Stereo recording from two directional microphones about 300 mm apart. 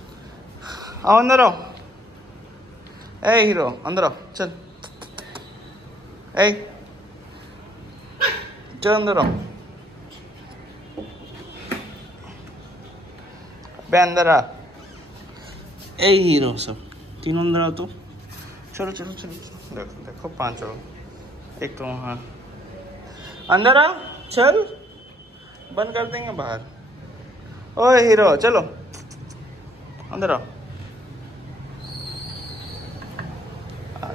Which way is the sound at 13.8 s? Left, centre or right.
Centre.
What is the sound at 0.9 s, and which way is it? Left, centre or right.
A man's voice, centre.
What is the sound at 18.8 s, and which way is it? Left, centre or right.
Speech, centre.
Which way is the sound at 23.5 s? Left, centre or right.
Centre.